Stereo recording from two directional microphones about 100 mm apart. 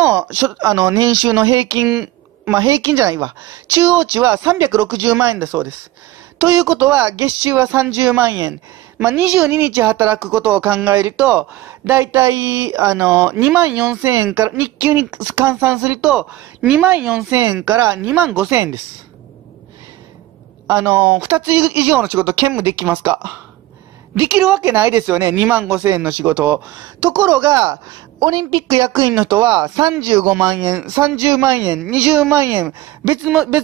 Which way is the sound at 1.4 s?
35° right (ahead or behind).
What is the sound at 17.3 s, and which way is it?
Speech, 20° right (ahead or behind).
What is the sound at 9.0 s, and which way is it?
Speech, 15° right (ahead or behind).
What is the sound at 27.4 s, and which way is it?
Speech, 30° right (ahead or behind).